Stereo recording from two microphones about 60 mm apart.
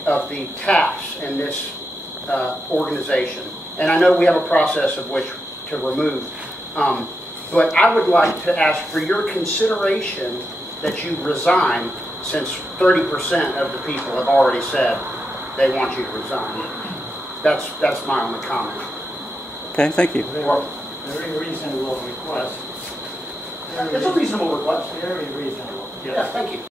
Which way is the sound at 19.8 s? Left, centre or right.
Centre.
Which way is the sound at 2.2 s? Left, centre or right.
Centre.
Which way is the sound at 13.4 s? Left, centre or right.
Centre.